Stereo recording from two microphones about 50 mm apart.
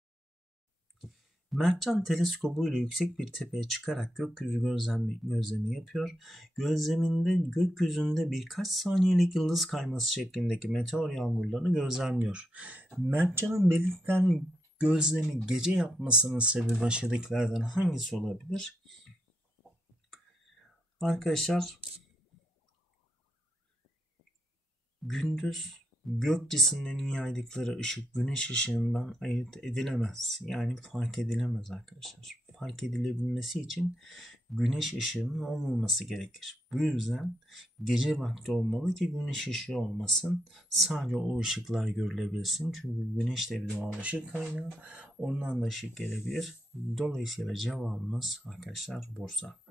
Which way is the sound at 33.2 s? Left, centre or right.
Centre.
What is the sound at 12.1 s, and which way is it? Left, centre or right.
Speech, right.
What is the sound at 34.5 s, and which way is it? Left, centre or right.
Speech, centre.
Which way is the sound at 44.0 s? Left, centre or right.
Right.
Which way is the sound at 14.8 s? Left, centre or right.
Centre.